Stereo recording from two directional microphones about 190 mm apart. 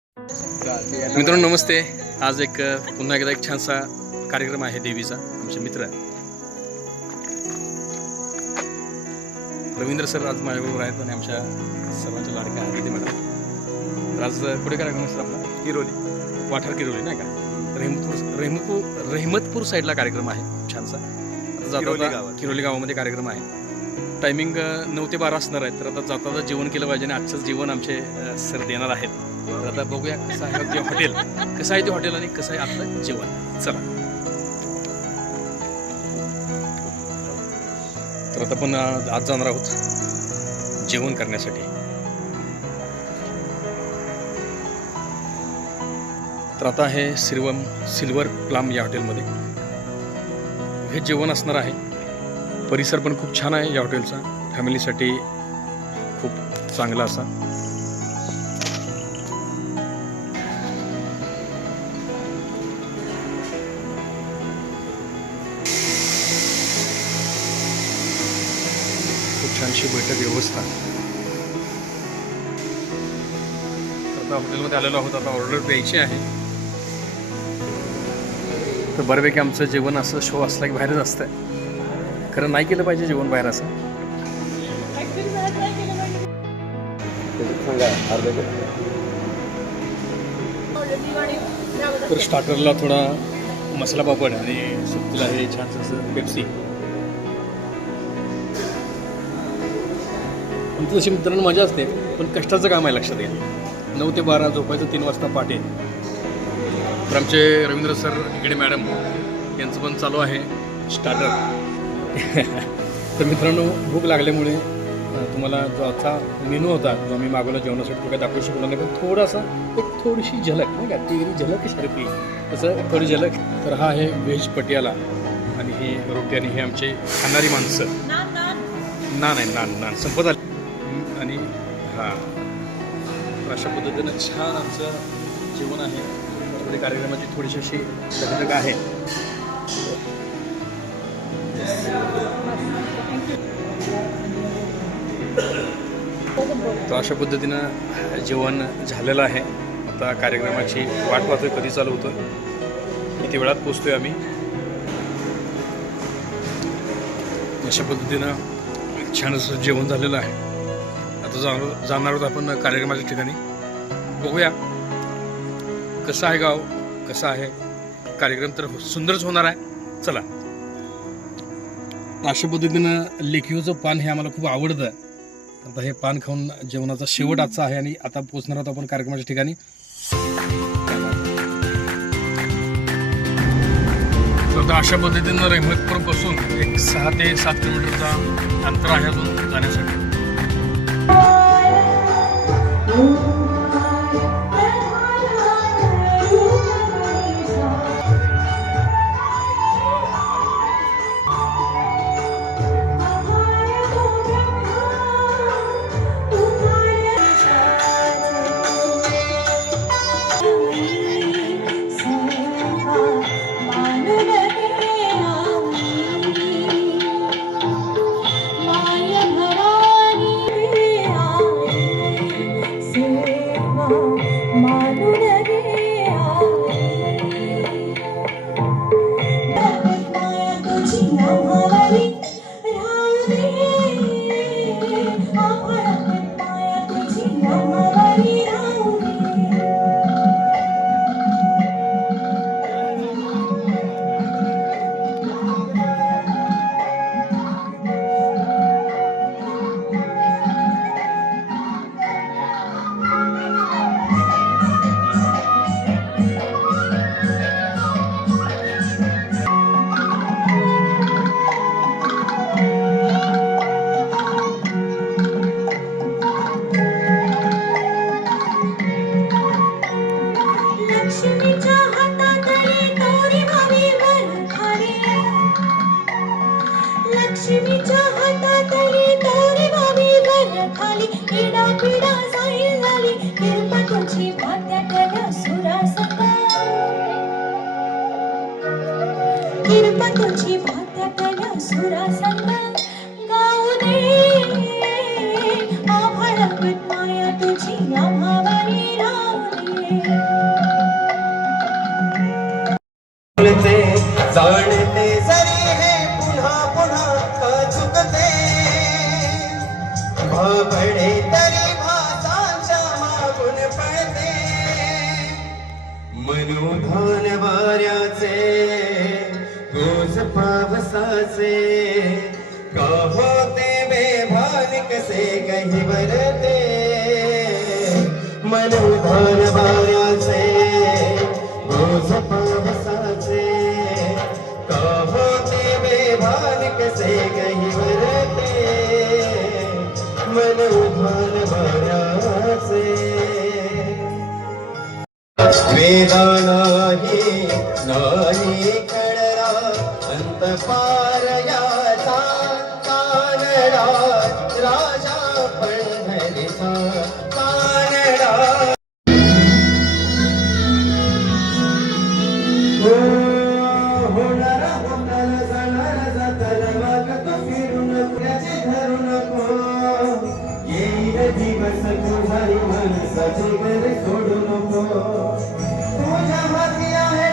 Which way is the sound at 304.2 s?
5° left (ahead or behind).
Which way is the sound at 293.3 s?
15° left (ahead or behind).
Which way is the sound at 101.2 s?
10° left (ahead or behind).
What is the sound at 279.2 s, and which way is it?
Music, 15° left (ahead or behind).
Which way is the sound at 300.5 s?
15° left (ahead or behind).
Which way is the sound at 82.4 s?
5° left (ahead or behind).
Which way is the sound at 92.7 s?
45° left (ahead or behind).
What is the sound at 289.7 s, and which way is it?
Music, 15° left (ahead or behind).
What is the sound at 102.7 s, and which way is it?
Speech, 10° left (ahead or behind).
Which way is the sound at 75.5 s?
20° left (ahead or behind).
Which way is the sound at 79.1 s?
5° left (ahead or behind).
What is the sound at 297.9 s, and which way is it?
Music, 15° left (ahead or behind).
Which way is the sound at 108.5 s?
25° left (ahead or behind).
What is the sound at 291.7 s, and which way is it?
Music, 15° left (ahead or behind).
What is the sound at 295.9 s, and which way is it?
Music, 15° left (ahead or behind).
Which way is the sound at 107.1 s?
5° right (ahead or behind).